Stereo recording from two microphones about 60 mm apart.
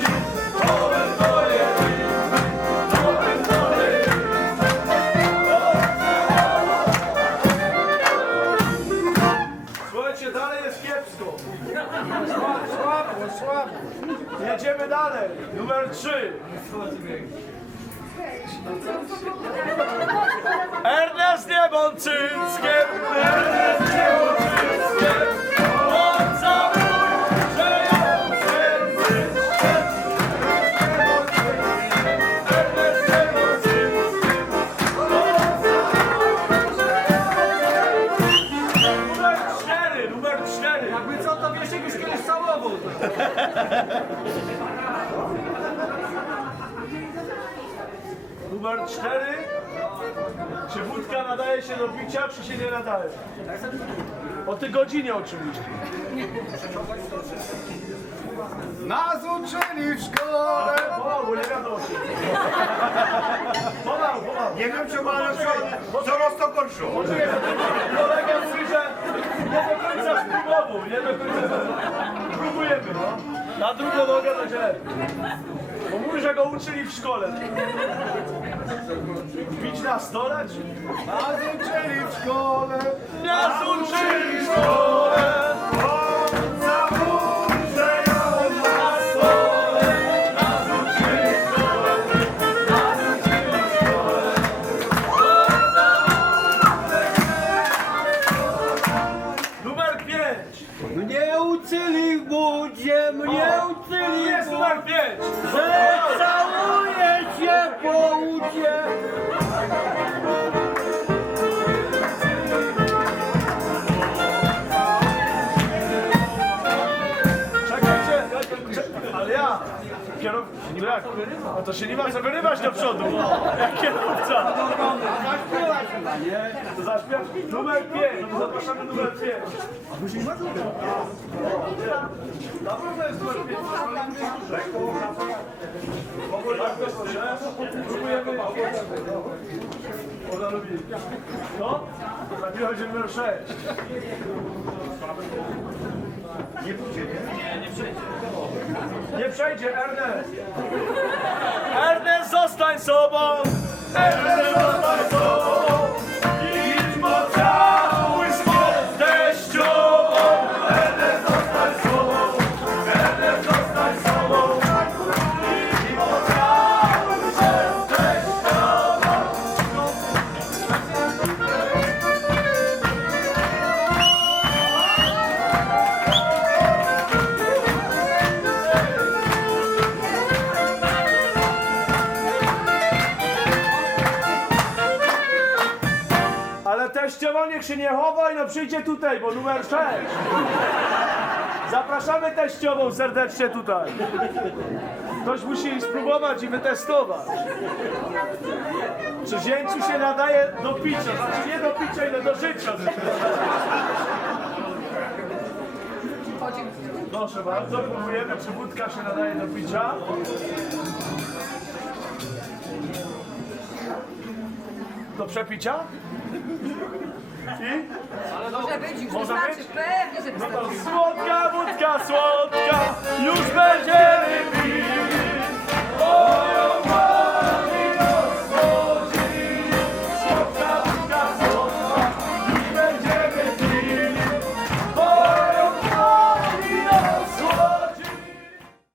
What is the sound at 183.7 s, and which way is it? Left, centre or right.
Music, right.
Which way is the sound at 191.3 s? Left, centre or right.
Centre.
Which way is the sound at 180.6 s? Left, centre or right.
Left.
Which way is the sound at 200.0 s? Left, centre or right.
Right.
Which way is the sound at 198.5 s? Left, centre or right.
Centre.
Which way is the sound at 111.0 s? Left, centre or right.
Centre.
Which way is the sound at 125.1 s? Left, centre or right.
Right.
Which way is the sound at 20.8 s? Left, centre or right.
Centre.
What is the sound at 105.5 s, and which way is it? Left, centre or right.
Music, right.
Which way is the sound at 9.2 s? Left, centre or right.
Right.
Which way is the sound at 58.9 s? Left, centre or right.
Centre.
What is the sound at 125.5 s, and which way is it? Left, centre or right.
Speech, centre.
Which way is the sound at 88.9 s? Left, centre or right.
Right.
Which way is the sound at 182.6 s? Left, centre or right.
Centre.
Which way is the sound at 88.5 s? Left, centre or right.
Right.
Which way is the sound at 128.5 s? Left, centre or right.
Left.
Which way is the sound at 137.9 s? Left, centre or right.
Left.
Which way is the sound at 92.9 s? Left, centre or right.
Right.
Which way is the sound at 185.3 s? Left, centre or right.
Right.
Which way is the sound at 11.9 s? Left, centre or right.
Left.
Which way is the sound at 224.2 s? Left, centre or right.
Centre.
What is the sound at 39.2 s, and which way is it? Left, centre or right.
Music, left.